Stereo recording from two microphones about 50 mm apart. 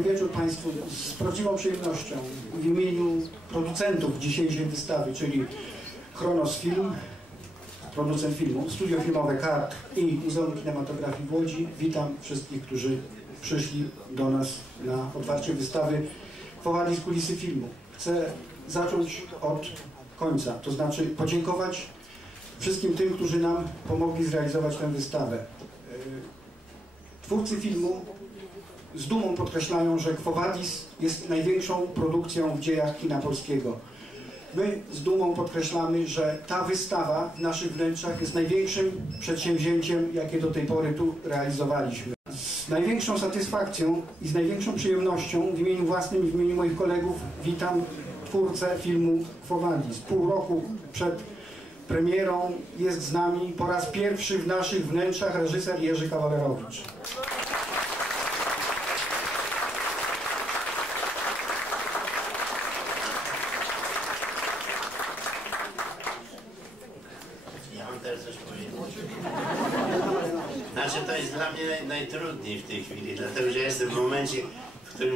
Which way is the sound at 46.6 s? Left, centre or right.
Centre.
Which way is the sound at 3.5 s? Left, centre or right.
Centre.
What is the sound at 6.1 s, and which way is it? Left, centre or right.
A man's voice, centre.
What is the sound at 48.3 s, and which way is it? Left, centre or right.
Speech, centre.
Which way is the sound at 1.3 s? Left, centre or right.
Centre.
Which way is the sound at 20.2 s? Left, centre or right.
Centre.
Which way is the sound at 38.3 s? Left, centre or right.
Centre.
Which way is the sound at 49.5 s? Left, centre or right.
Centre.